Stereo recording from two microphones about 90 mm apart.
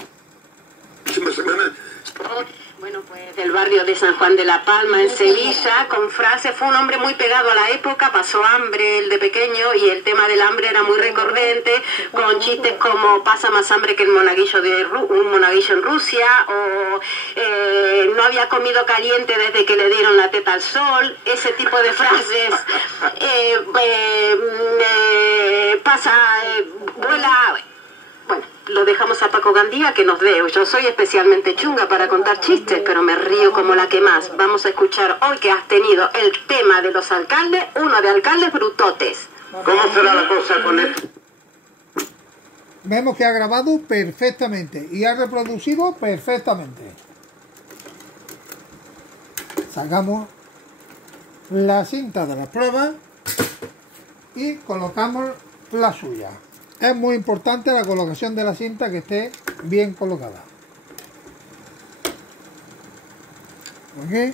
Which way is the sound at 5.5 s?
15° left (ahead or behind).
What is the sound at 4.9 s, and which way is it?
Speech, 70° left (ahead or behind).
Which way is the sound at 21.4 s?
15° left (ahead or behind).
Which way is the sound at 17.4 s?
15° left (ahead or behind).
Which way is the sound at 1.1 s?
20° left (ahead or behind).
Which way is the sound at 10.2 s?
20° left (ahead or behind).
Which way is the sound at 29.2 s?
15° left (ahead or behind).